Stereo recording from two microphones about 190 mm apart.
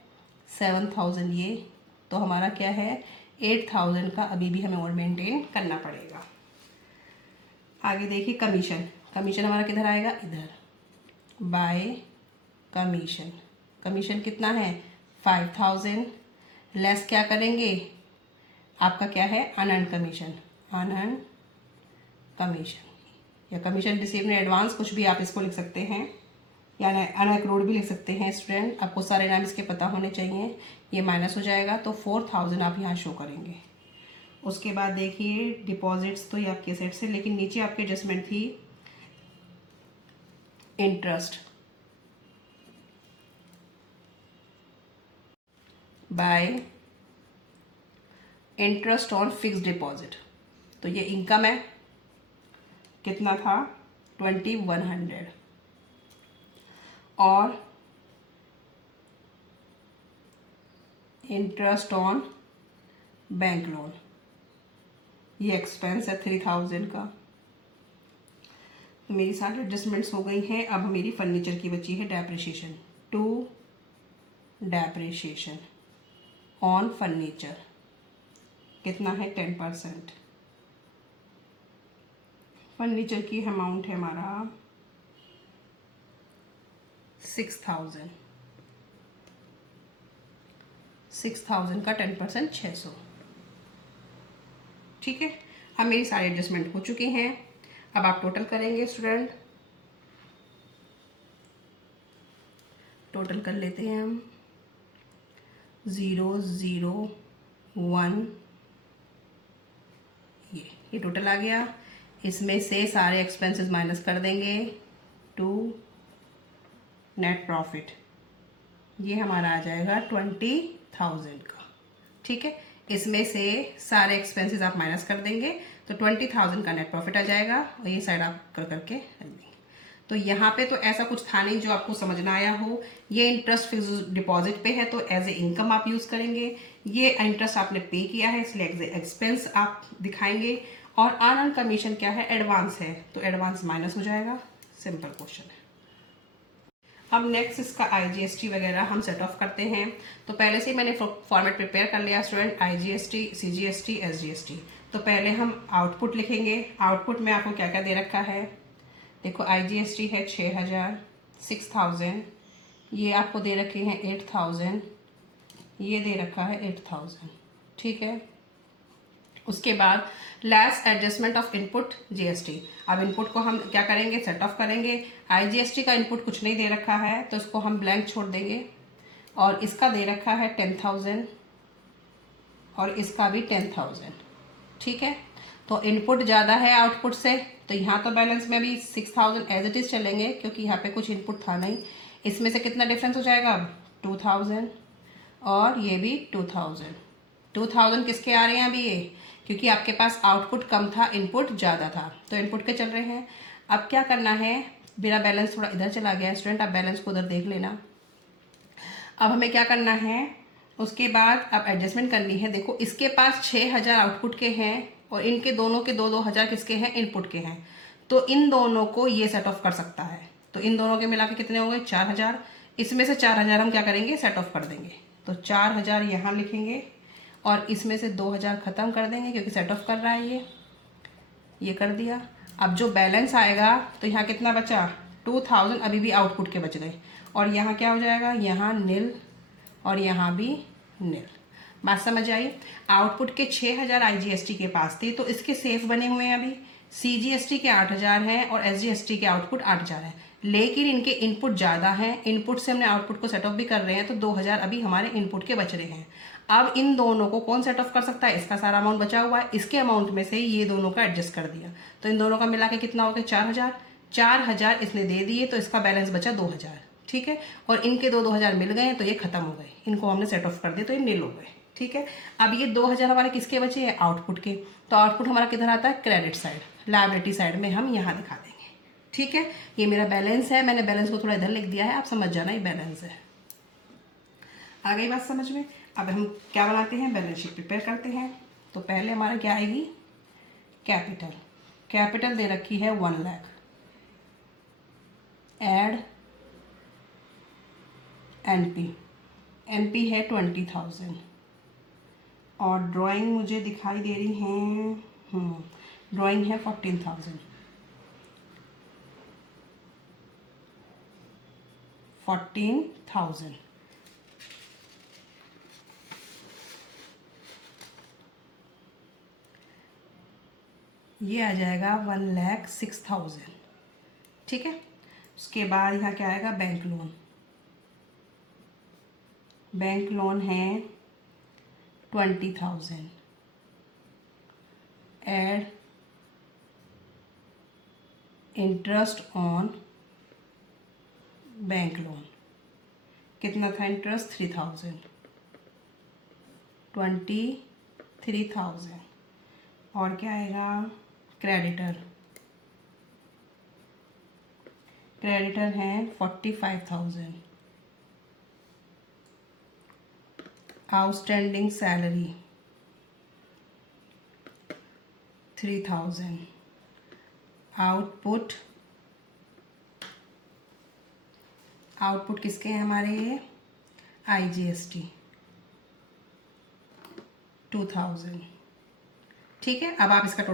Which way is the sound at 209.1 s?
35° left (ahead or behind).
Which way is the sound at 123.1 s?
45° left (ahead or behind).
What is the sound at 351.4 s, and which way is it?
Speech, 40° left (ahead or behind).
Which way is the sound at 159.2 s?
30° left (ahead or behind).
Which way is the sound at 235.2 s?
30° left (ahead or behind).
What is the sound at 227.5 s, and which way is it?
Speech, 30° left (ahead or behind).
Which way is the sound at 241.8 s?
35° left (ahead or behind).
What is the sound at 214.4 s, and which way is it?
Speech, 35° left (ahead or behind).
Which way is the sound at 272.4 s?
40° left (ahead or behind).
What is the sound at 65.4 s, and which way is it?
Speech, 35° left (ahead or behind).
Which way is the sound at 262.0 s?
35° left (ahead or behind).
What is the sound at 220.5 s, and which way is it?
Speech, 35° left (ahead or behind).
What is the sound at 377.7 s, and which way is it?
A woman's voice, 45° left (ahead or behind).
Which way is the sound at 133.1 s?
40° left (ahead or behind).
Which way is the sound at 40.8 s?
35° left (ahead or behind).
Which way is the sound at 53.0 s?
35° left (ahead or behind).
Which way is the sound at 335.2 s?
35° left (ahead or behind).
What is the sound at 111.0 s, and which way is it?
A woman's voice, 45° left (ahead or behind).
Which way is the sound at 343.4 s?
40° left (ahead or behind).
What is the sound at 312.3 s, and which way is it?
Speech, 35° left (ahead or behind).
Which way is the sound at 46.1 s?
35° left (ahead or behind).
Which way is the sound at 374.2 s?
45° left (ahead or behind).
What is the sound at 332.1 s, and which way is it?
Speech, 35° left (ahead or behind).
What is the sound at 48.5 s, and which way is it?
Speech, 35° left (ahead or behind).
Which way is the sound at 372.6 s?
45° left (ahead or behind).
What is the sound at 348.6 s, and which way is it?
Speech, 35° left (ahead or behind).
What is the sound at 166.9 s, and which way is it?
A woman's voice, 25° left (ahead or behind).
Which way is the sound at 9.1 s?
35° left (ahead or behind).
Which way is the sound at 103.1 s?
50° left (ahead or behind).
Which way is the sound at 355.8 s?
35° left (ahead or behind).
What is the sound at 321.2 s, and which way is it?
Speech, 40° left (ahead or behind).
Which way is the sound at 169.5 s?
35° left (ahead or behind).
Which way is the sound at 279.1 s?
45° left (ahead or behind).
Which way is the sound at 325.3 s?
35° left (ahead or behind).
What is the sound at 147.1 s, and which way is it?
A woman's voice, 35° left (ahead or behind).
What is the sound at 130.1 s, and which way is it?
A woman's voice, 45° left (ahead or behind).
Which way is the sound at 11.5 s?
35° left (ahead or behind).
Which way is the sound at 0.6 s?
30° left (ahead or behind).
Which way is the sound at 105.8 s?
45° left (ahead or behind).